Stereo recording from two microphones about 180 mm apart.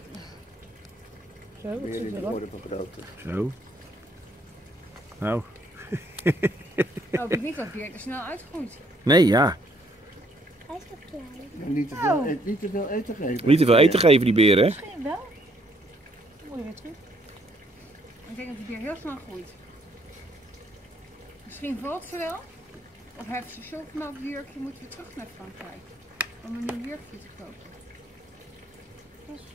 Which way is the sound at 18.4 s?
10° left (ahead or behind).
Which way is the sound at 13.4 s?
35° right (ahead or behind).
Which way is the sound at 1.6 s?
15° right (ahead or behind).